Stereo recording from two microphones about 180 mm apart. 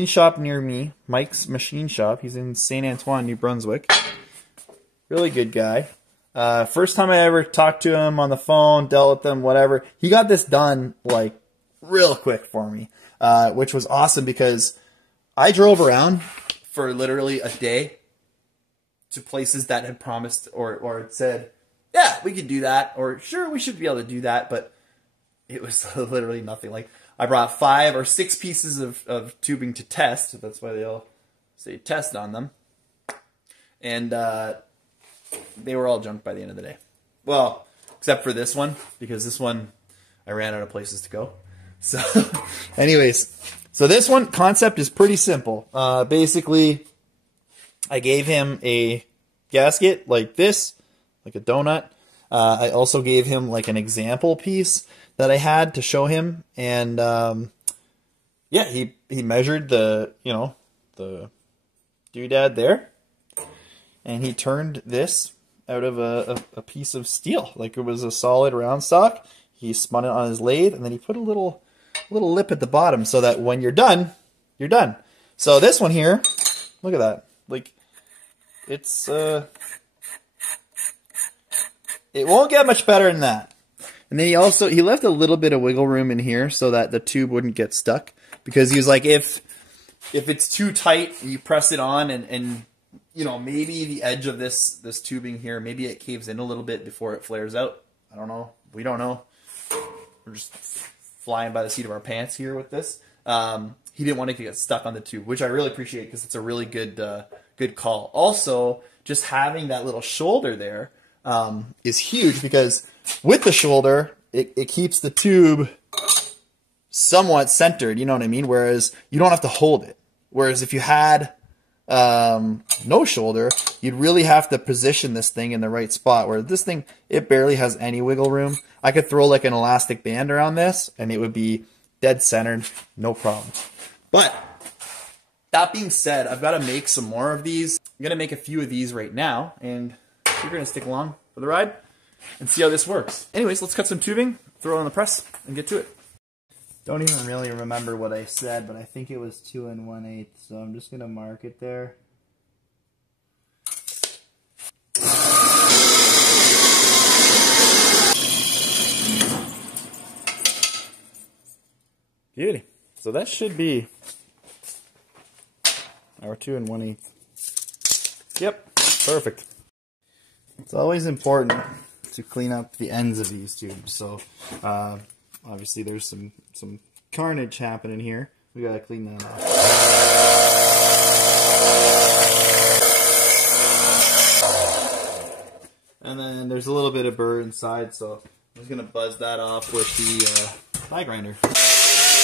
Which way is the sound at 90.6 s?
Centre (ahead or behind).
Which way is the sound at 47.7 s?
Centre (ahead or behind).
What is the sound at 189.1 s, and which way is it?
Speech, 25° left (ahead or behind).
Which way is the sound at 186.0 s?
30° left (ahead or behind).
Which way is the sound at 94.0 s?
Centre (ahead or behind).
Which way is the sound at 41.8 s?
10° right (ahead or behind).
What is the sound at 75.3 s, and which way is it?
Cutlery, centre (ahead or behind).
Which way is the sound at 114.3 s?
15° right (ahead or behind).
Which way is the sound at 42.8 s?
55° left (ahead or behind).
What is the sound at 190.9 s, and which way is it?
Speech, 40° left (ahead or behind).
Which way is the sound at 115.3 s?
Centre (ahead or behind).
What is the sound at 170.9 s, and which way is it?
Speech, 20° left (ahead or behind).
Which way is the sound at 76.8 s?
Centre (ahead or behind).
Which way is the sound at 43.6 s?
5° right (ahead or behind).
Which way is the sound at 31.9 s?
Centre (ahead or behind).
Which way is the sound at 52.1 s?
20° right (ahead or behind).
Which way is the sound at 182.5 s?
15° right (ahead or behind).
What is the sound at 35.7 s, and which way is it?
Speech, centre (ahead or behind).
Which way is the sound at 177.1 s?
40° left (ahead or behind).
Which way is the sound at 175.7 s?
40° left (ahead or behind).